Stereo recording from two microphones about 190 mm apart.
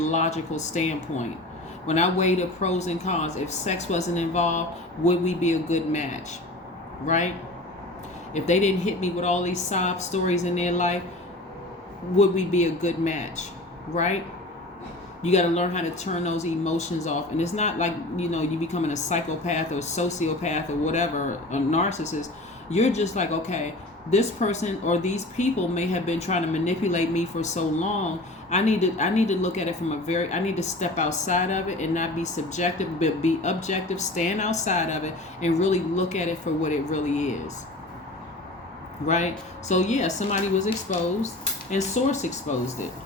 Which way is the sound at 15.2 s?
35° left (ahead or behind).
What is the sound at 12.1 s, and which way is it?
Speech, 35° left (ahead or behind).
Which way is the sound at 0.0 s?
40° left (ahead or behind).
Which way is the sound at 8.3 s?
35° left (ahead or behind).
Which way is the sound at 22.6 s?
35° left (ahead or behind).